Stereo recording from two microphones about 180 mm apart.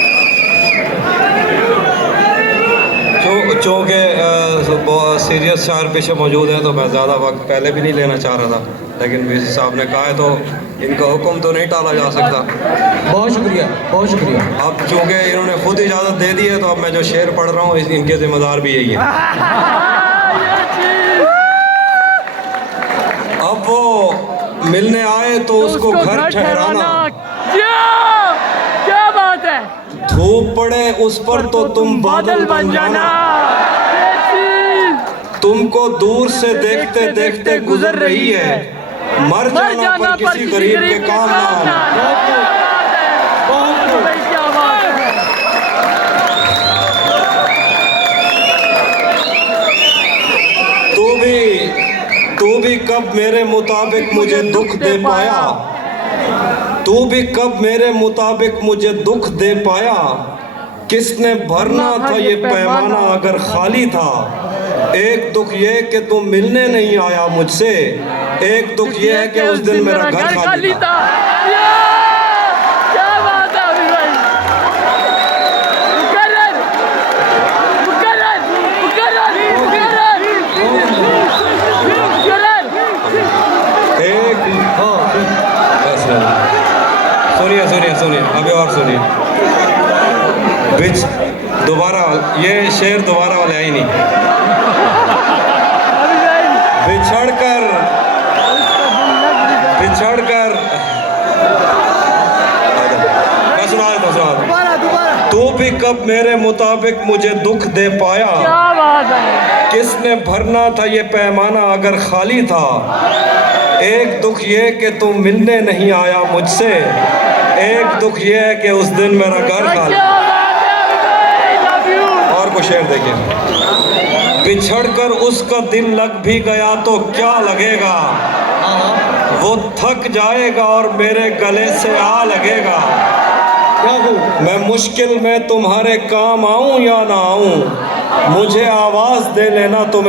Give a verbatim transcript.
चूँकि सीरियस चार पेशे मौजूद हैं तो मैं ज़्यादा वक्त पहले भी नहीं लेना चाह रहा था, लेकिन वीसी साहब ने कहा है तो इनका हुक्म तो नहीं टाला जा सकता। बहुत शुक्रिया, बहुत शुक्रिया। अब चूँकि इन्होंने खुद इजाज़त दे दी है तो अब मैं जो शेर पढ़ रहा हूँ इनके ज़िम्मेदार भी यही है। अब वो मिलने आए तो उसको घर ठहराना, क्या बात है। धूप पड़े उस पर तो तुम बादल बन जाना, तुमको दूर से देखते देखते गुजर रही है, मर जाना पर किसी गरीब के काम ना आना। तू भी तू भी कब मेरे मुताबिक मुझे दुख दे पाया, तू भी कब मेरे मुताबिक मुझे दुख दे पाया, किसने भरना था ये पैमाना अगर खाली था। एक दुख ये कि तुम मिलने नहीं आया मुझसे, एक दुख ये है कि उस दिन मेरा घर खाली था। क्या बात है अभी भाई, मुकर्रर मुकर्रर मुकर्रर मुकर्रर एक सुनिए सुनिए सुनिए अभी और सुनिए बिच दोबारा ये शेर दोबारा वाले आई नहीं। बिछड़कर बिछड़कर मैं सुना देता सुना तू भी कब मेरे मुताबिक मुझे दुख दे पाया, क्या बात है। किसने भरना था ये पैमाना अगर खाली था। एक दुख ये कि तुम मिलने नहीं आया मुझसे, एक दुख ये है कि उस दिन मेरा घर खाली। और को शेर देखिए, बिछड़कर उसका दिल लग भी गया तो क्या लगेगा, वो थक जाएगा और मेरे गले से आ लगेगा। मैं मुश्किल में तुम्हारे काम आऊं या ना आऊं, मुझे आवाज दे लेना तुम्हें।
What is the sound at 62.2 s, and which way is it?
A man's voice, 50° right (ahead or behind).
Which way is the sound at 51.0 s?
35° right (ahead or behind).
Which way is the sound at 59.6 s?
40° right (ahead or behind).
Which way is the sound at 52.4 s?
35° right (ahead or behind).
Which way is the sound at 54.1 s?
10° right (ahead or behind).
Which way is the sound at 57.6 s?
50° right (ahead or behind).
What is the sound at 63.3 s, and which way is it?
A man's voice, 35° right (ahead or behind).